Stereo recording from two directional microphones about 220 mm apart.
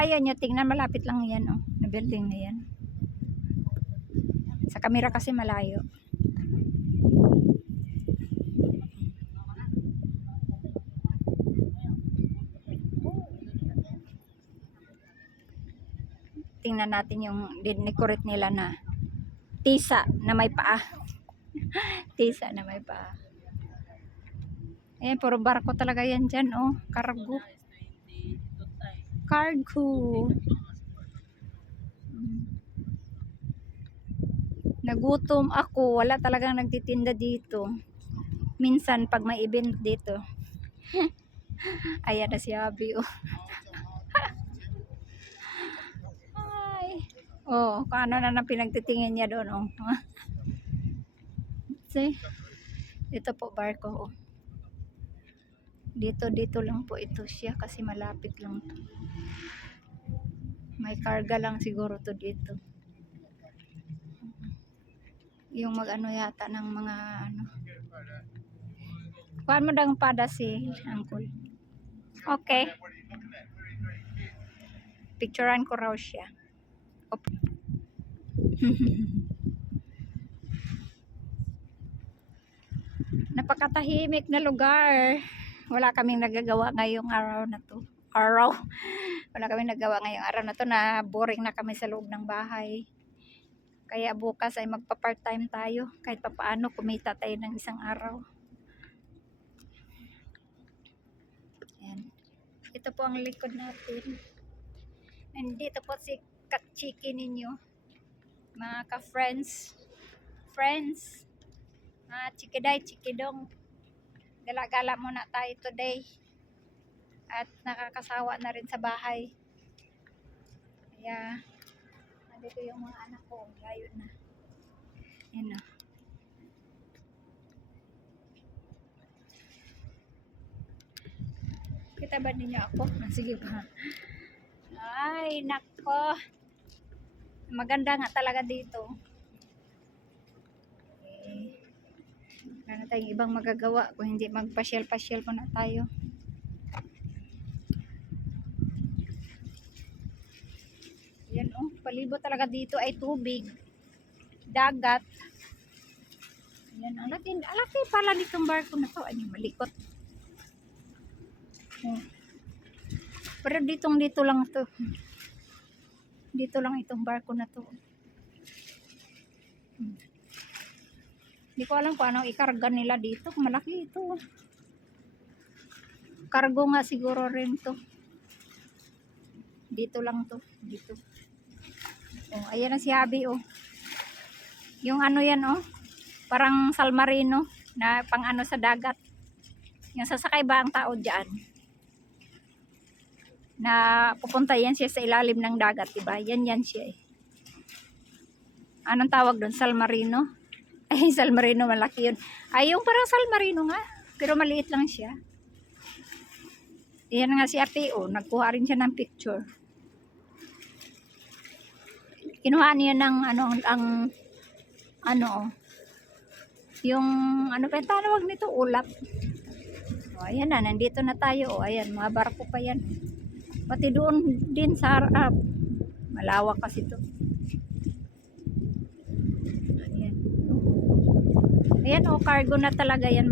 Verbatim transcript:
Ayan nyo, tingnan, malapit lang yan, oh, na building na yan. Sa kamera kasi malayo. Tingnan natin yung dinecorate nila na tisa na may paa. Tisa na may paa. Ayan, puro barko talaga yan dyan, oh, cargo. Cargo. Nagutom ako. Wala talagang nagtitinda dito. Minsan pag may event dito. Ayan na si Abby, oh. Ay. Oh, kung ano na na pinagtitingin niya doon, oh. See? Dito po barko, oh. Dito, dito lang po ito siya kasi malapit lang to. May karga lang siguro to dito. Yung mag-ano yata ng mga ano. Kuhaan mo dang pada si Uncle. Okay. Picturean ko raw siya. Napakatahimik na lugar. Wala kaming nagagawa ngayong araw na to. Araw. Wala kaming nagawa ngayong araw na to na boring na kami sa loob ng bahay. Kaya bukas ay magpa-part-time tayo. Kahit papaano kumita tayo ng isang araw. Ayan. Ito po ang likod natin. Nandito po si Kachiki ninyo. Mga ka-friends. Friends. Mga chikiday, chikidong. Gala-gala muna tayo today. At nakakasawa na rin sa bahay. Kaya, nandito yung mga anak ko. Layo na. Yan o. Kita ba ninyo ako? Sige pa. Ay, nako. Maganda nga talaga dito. Okay. Wala na tayong ibang magagawa kung hindi magpasyal-pasyal po na tayo. Yan oh, palibot talaga dito ay tubig, dagat. Yan, ang laki, ang laki pala nitong barko na to. Ay, malikot. Oh. Pero ditong dito lang to. Dito lang itong barko na to. Hmm. Hindi ko alam kung anong ikarga nila dito. Malaki ito. Cargo nga siguro rin to. Dito lang to. Dito. Oh, ayan na si Abby, oh. Yung ano yan, oh. Parang salmarino na pang ano sa dagat. Yung sasakay ba ang tao dyan? Na pupunta yan siya sa ilalim ng dagat, diba? Yan yan siya, eh. Anong tawag doon? Salmarino? Ay, salmarino, malaki yun. Ay, yung parang salmarino nga. Pero maliit lang siya. Yan nga si Ate, oh. Nagkuha rin siya ng picture. Kinuha niya ng ano ang ano yung ano pa tawag nito, ulap. Oh, ayan na, nandito na tayo. Oh, ayan, mga barko pa yan. Pati doon din sa harap. Malawak kasi to. Ayan. Ayan, oh, cargo na talaga yan.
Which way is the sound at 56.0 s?
15° right (ahead or behind).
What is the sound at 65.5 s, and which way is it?
Speech, 20° right (ahead or behind).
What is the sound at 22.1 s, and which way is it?
A woman's voice, 25° right (ahead or behind).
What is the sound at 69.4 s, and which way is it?
Speech, 25° right (ahead or behind).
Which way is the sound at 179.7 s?
15° right (ahead or behind).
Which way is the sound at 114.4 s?
Centre (ahead or behind).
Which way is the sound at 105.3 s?
5° left (ahead or behind).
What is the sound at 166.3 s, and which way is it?
Speech, 10° right (ahead or behind).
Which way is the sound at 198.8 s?
10° right (ahead or behind).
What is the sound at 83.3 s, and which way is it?
Speech, 15° right (ahead or behind).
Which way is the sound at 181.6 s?
45° left (ahead or behind).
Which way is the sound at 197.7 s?
30° left (ahead or behind).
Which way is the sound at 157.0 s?
20° left (ahead or behind).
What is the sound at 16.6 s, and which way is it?
Speech, 10° right (ahead or behind).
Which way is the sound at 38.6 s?
10° right (ahead or behind).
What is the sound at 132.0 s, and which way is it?
Speech, 35° right (ahead or behind).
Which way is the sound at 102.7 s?
50° right (ahead or behind).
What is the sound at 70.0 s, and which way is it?
A woman's voice, 15° right (ahead or behind).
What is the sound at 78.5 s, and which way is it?
Speech, 10° left (ahead or behind).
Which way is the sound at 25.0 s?
25° right (ahead or behind).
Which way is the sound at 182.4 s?
15° right (ahead or behind).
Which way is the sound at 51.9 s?
20° right (ahead or behind).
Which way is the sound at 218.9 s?
45° left (ahead or behind).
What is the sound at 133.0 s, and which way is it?
A woman's voice, 15° right (ahead or behind).